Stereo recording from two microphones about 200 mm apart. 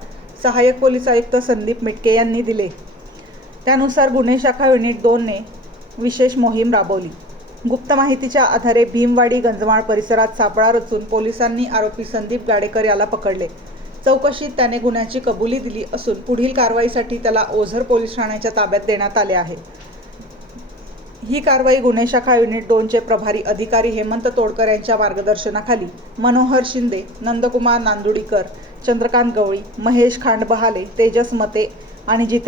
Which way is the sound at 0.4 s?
25° right (ahead or behind).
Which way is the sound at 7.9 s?
20° right (ahead or behind).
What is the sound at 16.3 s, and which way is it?
A woman's voice, 30° right (ahead or behind).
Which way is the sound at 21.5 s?
25° right (ahead or behind).